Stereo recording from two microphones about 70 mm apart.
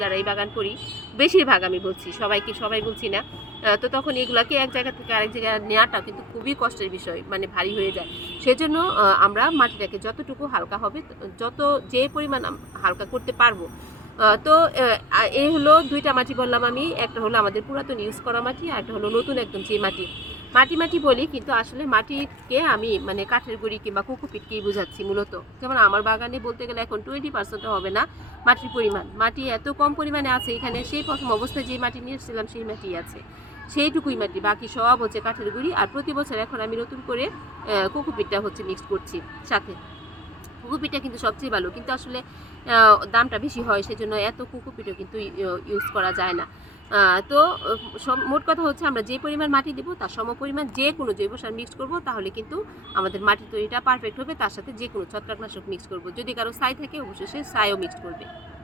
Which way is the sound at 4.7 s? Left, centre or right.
Centre.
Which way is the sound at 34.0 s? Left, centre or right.
Right.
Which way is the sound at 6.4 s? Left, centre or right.
Right.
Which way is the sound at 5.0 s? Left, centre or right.
Right.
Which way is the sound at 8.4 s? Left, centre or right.
Right.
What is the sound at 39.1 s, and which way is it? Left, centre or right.
A woman's voice, centre.